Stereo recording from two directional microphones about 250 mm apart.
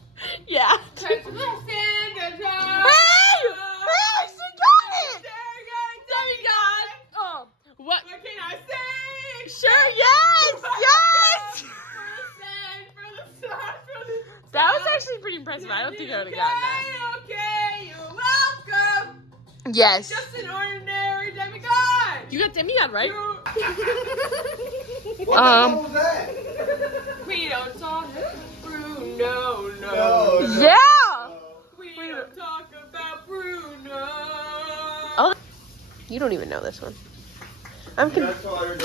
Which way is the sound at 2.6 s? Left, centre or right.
Left.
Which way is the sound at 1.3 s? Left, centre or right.
Centre.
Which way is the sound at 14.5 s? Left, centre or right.
Centre.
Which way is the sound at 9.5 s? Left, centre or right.
Left.